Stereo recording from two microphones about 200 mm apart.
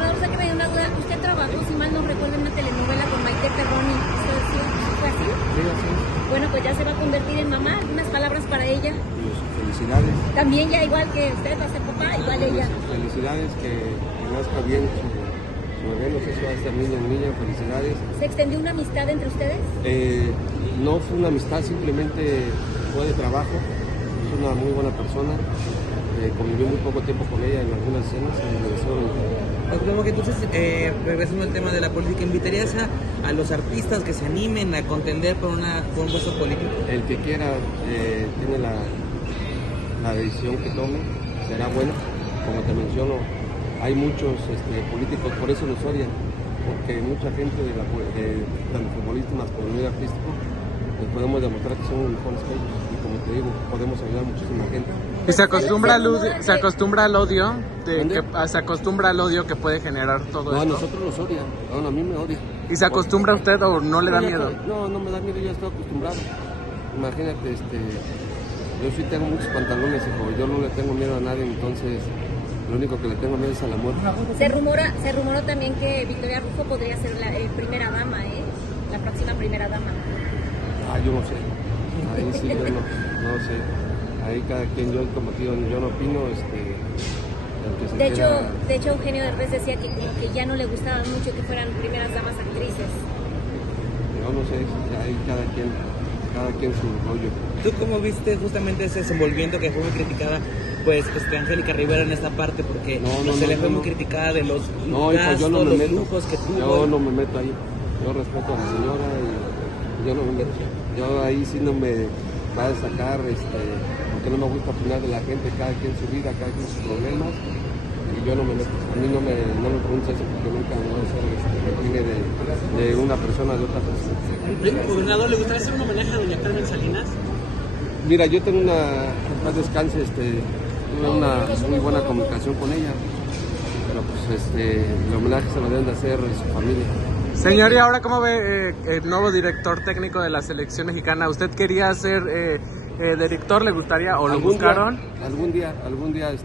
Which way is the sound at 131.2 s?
Centre (ahead or behind).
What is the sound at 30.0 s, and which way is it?
Speech, 55° left (ahead or behind).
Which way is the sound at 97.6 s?
50° left (ahead or behind).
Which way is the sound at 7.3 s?
55° left (ahead or behind).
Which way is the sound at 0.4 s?
55° left (ahead or behind).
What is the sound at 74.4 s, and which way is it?
A woman's voice, 55° left (ahead or behind).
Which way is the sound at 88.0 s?
55° left (ahead or behind).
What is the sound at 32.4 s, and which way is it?
Speech, 50° left (ahead or behind).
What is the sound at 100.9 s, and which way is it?
Speech, 50° left (ahead or behind).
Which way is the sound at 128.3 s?
Centre (ahead or behind).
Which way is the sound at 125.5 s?
30° left (ahead or behind).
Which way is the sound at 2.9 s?
55° left (ahead or behind).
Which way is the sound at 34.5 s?
50° left (ahead or behind).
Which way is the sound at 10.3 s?
55° left (ahead or behind).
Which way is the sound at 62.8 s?
15° left (ahead or behind).